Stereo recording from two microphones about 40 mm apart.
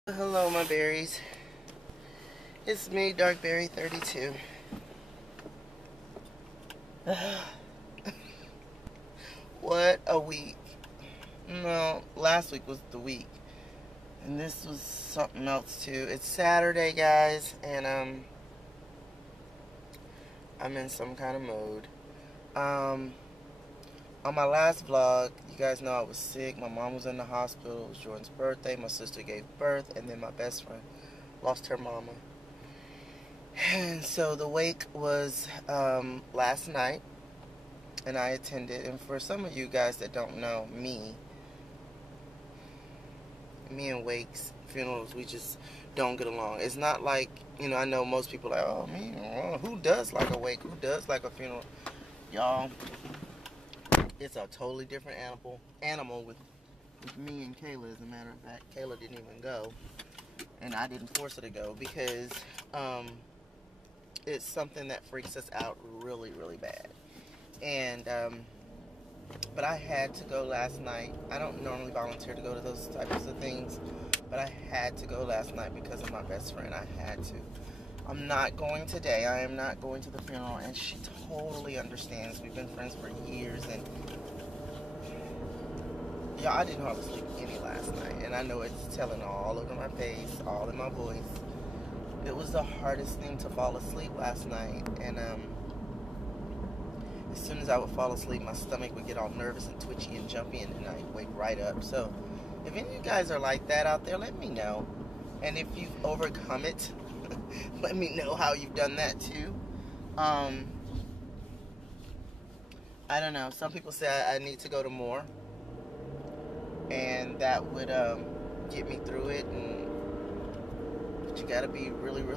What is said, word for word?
Hello my berries, it's me, Darkberry thirty-two. What a week. No, last week was the week, and this was something else too. It's Saturday, guys, and um I'm in some kind of mode. Um on my last vlog, you guys know I was sick. My mom was in the hospital. It was Jordan's birthday. My sister gave birth, and then my best friend lost her mama. And so the wake was um, last night, and I attended. And for some of you guys that don't know me, me and wakes, funerals, we just don't get along. It's not like, you know, I know most people are like, oh, me, oh, who does like a wake? Who does like a funeral? Y'all, it's a totally different animal animal with, with me and Kayla, as a matter of fact. Kayla didn't even go, and I didn't force her to go because um, it's something that freaks us out really, really bad. And, um, but I had to go last night. I don't normally volunteer to go to those types of things, but I had to go last night because of my best friend. I had to. I'm not going today. I am not going to the funeral, and she totally understands. We've been friends for years, and yeah, I didn't hardly sleep any last night, and I know it's telling all over my face, all in my voice. It was the hardest thing to fall asleep last night, and um, as soon as I would fall asleep, my stomach would get all nervous and twitchy and jumpy, and then I'd wake right up. So, if any of you guys are like that out there, let me know, and if you've overcome it, let me know how you've done that too. Um, I don't know. Some people say I, I need to go to more, and that would um, get me through it. And but you gotta be really, really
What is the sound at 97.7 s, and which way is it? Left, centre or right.
Speech, centre.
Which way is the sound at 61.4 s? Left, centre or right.
Centre.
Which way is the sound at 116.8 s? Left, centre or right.
Centre.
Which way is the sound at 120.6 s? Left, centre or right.
Centre.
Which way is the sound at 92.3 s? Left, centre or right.
Centre.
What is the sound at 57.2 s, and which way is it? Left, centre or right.
Speech, right.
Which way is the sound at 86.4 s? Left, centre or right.
Centre.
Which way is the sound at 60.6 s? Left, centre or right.
Right.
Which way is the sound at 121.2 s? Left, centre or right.
Centre.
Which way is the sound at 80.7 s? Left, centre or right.
Right.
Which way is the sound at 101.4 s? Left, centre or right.
Centre.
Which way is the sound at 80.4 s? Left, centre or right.
Centre.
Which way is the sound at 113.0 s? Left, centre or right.
Right.